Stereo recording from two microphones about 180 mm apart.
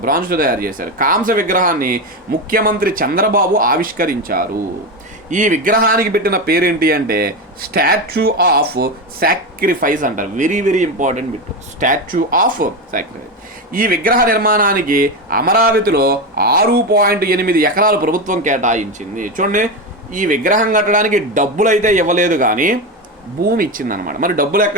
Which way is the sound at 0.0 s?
55° right (ahead or behind).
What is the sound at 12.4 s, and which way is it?
Speech, 50° right (ahead or behind).